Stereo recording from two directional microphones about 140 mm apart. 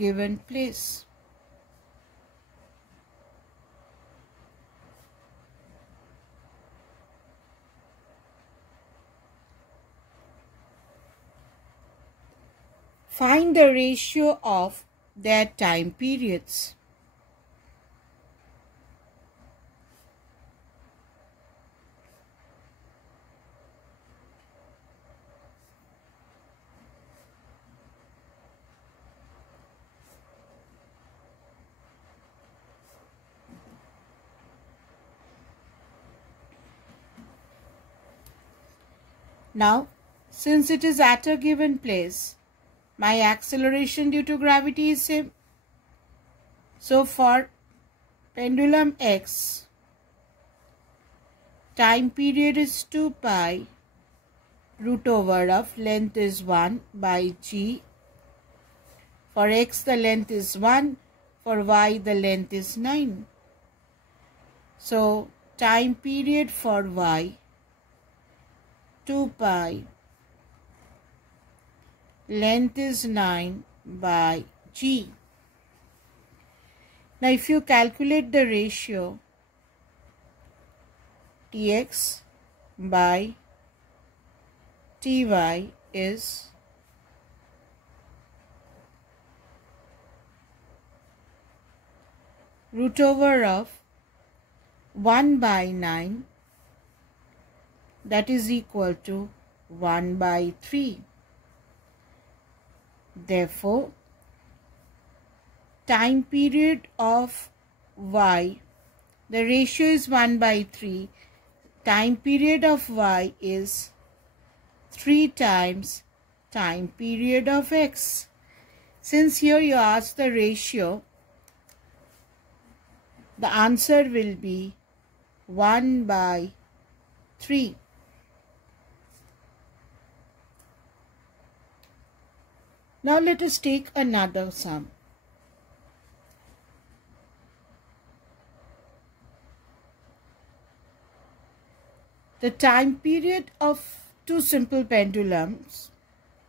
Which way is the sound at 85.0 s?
75° right (ahead or behind).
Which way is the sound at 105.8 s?
90° right.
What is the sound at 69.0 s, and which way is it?
Speech, 90° right.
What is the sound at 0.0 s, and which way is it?
Speech, 90° right.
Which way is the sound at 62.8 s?
90° right.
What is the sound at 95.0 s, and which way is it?
Speech, 90° right.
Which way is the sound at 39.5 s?
90° right.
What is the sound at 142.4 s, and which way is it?
A woman's voice, 90° right.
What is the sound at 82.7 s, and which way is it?
Speech, 75° right (ahead or behind).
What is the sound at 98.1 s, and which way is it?
Speech, 90° right.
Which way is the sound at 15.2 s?
90° right.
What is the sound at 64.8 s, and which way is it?
Speech, 90° right.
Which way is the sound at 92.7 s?
90° right.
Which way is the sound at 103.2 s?
90° right.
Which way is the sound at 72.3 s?
90° right.